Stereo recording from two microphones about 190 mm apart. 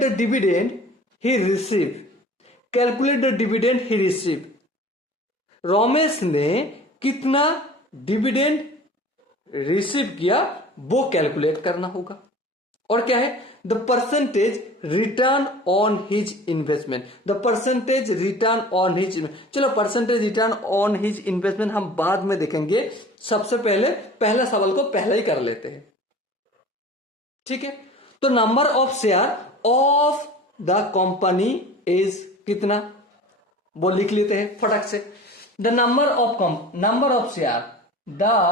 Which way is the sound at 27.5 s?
35° left (ahead or behind).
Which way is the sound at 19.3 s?
25° left (ahead or behind).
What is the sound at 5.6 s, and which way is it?
A woman's voice, 30° left (ahead or behind).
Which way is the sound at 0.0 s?
40° left (ahead or behind).